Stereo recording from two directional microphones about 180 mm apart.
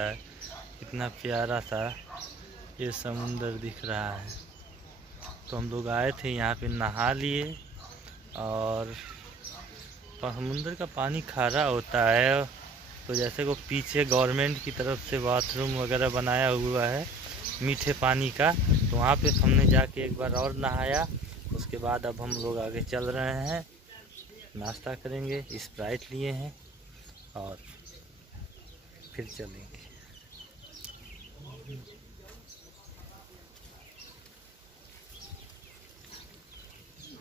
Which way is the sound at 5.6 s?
15° right (ahead or behind).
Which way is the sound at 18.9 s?
10° right (ahead or behind).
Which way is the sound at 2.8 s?
5° right (ahead or behind).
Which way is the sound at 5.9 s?
5° right (ahead or behind).